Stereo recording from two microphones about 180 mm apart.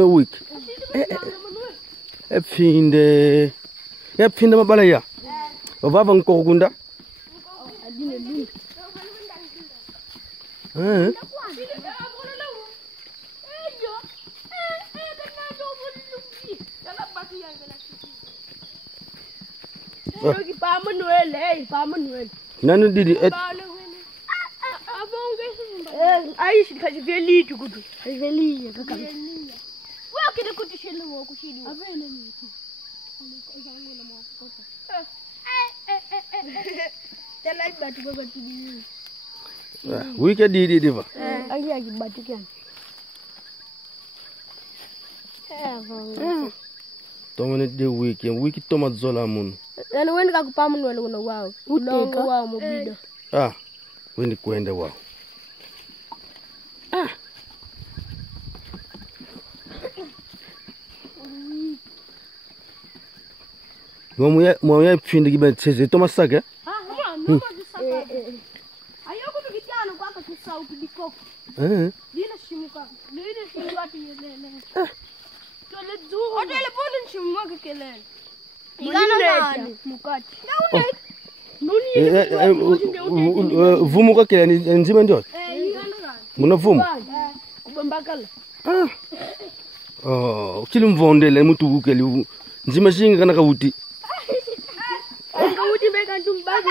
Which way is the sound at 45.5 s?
20° left (ahead or behind).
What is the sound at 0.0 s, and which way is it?
Speech, 15° right (ahead or behind).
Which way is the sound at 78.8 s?
Centre (ahead or behind).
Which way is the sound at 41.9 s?
15° right (ahead or behind).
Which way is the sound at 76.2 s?
Centre (ahead or behind).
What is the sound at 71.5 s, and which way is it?
Speech, 15° right (ahead or behind).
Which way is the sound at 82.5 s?
20° right (ahead or behind).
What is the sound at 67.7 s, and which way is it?
Snake, 10° right (ahead or behind).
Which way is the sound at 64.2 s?
Centre (ahead or behind).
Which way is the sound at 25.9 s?
20° right (ahead or behind).